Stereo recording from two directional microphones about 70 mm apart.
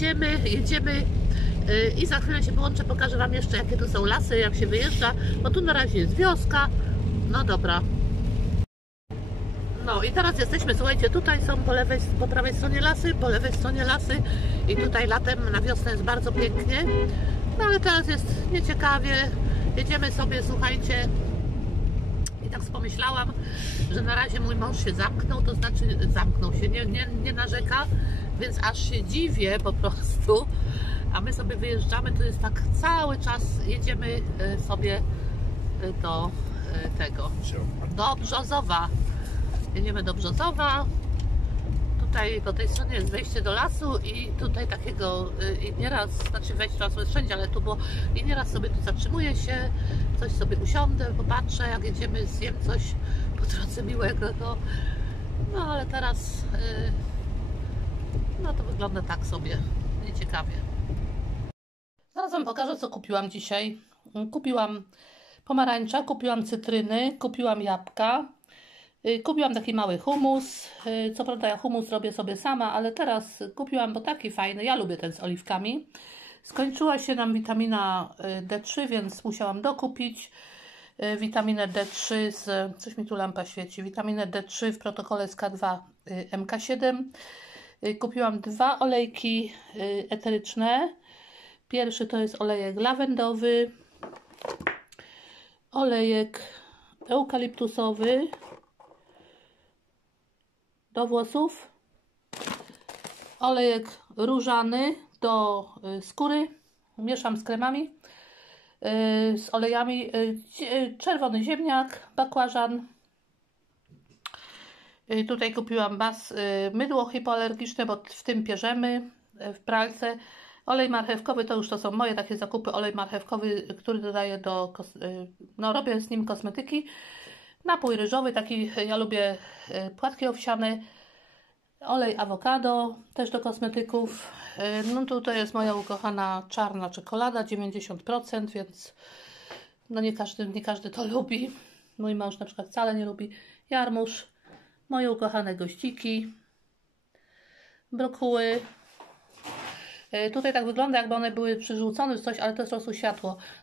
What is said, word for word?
Jedziemy, jedziemy i za chwilę się połączę, pokażę Wam jeszcze, jakie tu są lasy, jak się wyjeżdża, bo tu na razie jest wioska. No dobra. No i teraz jesteśmy, słuchajcie, tutaj są po lewej, po prawej stronie lasy, po lewej stronie lasy i tutaj latem na wiosnę jest bardzo pięknie. No ale teraz jest nieciekawie. Jedziemy sobie, słuchajcie, i tak pomyślałam, że na razie mój mąż się zamknął, to znaczy zamknął się, nie, nie, nie narzeka, więc aż się dziwię po prostu. A my sobie wyjeżdżamy, to jest tak cały czas, jedziemy sobie do tego, do Brzozowa. Jedziemy do Brzozowa. Tutaj po tej stronie jest wejście do lasu i tutaj takiego, i nieraz, znaczy wejść do lasu jest wszędzie, ale tu, bo i nieraz sobie tu zatrzymuję się, coś sobie usiądę, popatrzę, jak jedziemy, zjem coś po drodze miłego, no, no ale teraz no to wygląda tak sobie, nieciekawie. Zaraz Wam pokażę, co kupiłam dzisiaj. Kupiłam pomarańcza, kupiłam cytryny, kupiłam jabłka, kupiłam taki mały humus. Co prawda ja humus robię sobie sama, ale teraz kupiłam, bo taki fajny, ja lubię ten z oliwkami. Skończyła się nam witamina D trzy, więc musiałam dokupić witaminę D trzy z, coś mi tu lampa świeci, witaminę D trzy w protokole z K dwa M K siedem. Kupiłam dwa olejki eteryczne. Pierwszy to jest olejek lawendowy, olejek eukaliptusowy do włosów, olejek różany do skóry, mieszam z kremami, z olejami, czerwony ziemniak, bakłażan. Tutaj kupiłam bas, mydło hipoalergiczne, bo w tym pierzemy w pralce. Olej marchewkowy to już to są moje takie zakupy. Olej marchewkowy, który dodaję do, no robię z nim kosmetyki. Napój ryżowy, taki, ja lubię płatki owsiane. Olej awokado, też do kosmetyków. No tutaj jest moja ukochana czarna czekolada, dziewięćdziesiąt procent, więc no nie każdy, nie każdy to lubi. Mój mąż na przykład wcale nie lubi. Jarmuż, moje ukochane goździki, brokuły. Tutaj tak wygląda, jakby one były przyrzucone czy coś, ale to jest po prostu światło.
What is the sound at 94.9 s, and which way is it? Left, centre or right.
Speech, centre.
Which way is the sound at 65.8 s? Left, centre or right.
Centre.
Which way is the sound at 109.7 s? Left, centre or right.
Right.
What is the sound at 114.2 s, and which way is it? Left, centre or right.
Speech, centre.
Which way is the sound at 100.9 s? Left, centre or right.
Right.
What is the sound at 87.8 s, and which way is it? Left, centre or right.
A woman's voice, centre.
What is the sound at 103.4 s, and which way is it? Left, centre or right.
A woman's voice, centre.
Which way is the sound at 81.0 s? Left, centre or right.
Centre.